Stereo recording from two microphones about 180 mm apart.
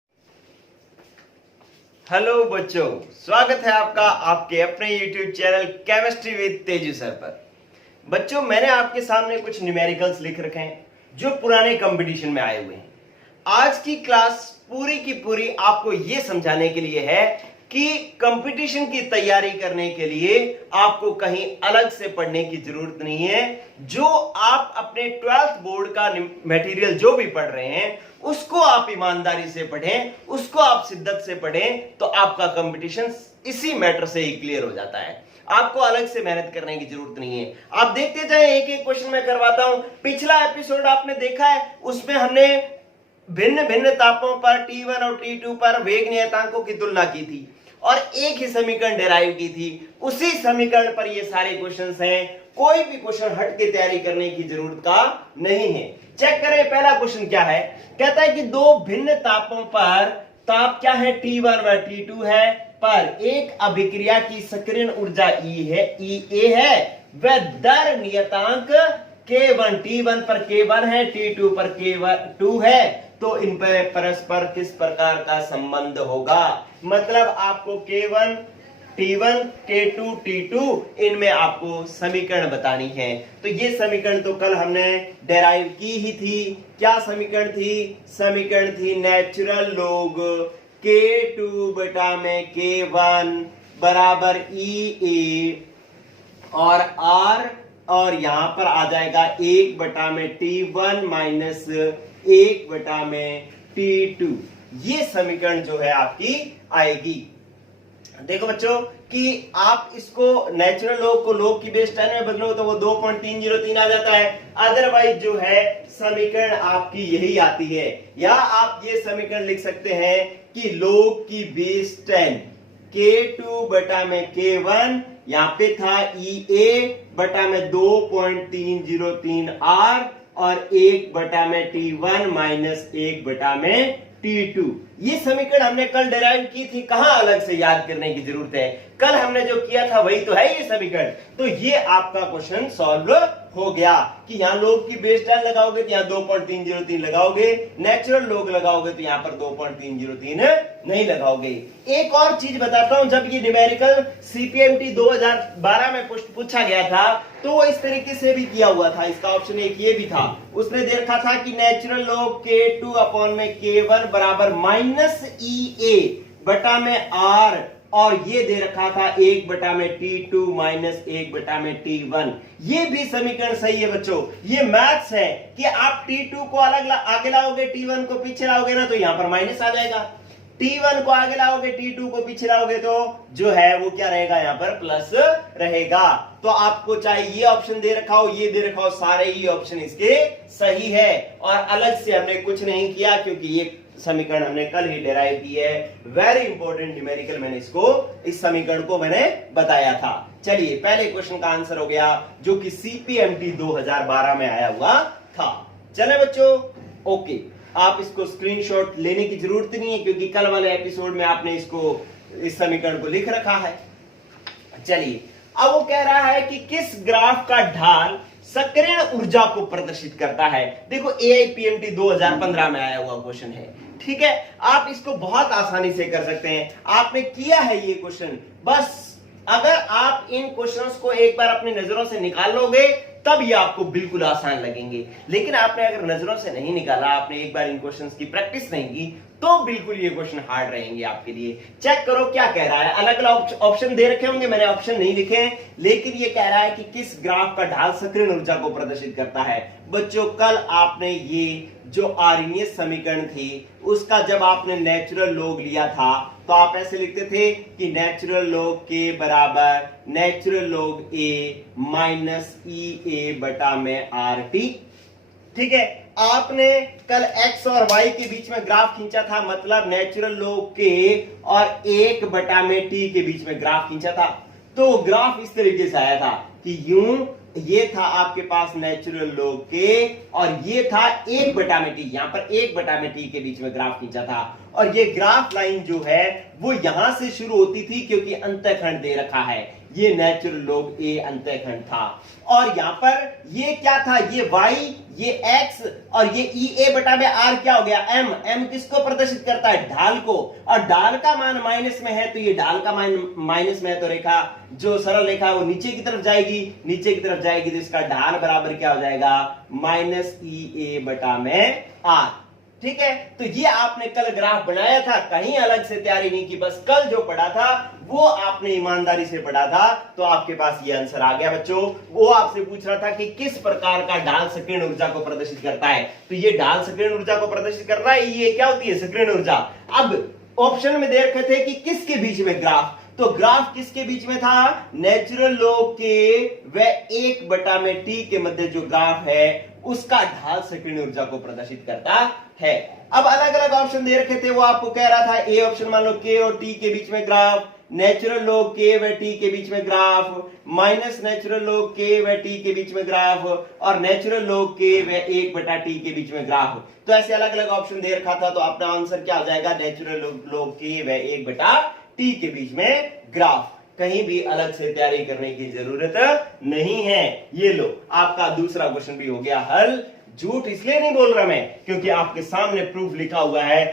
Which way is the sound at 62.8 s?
Centre (ahead or behind).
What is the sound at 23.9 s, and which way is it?
A man's voice, 5° left (ahead or behind).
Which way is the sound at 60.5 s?
Centre (ahead or behind).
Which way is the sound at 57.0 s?
5° left (ahead or behind).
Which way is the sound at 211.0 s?
20° left (ahead or behind).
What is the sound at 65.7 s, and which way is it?
A man's voice, 5° left (ahead or behind).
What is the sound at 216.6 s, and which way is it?
A man's voice, 10° left (ahead or behind).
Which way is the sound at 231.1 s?
10° left (ahead or behind).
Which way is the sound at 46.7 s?
5° right (ahead or behind).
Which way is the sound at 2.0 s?
5° left (ahead or behind).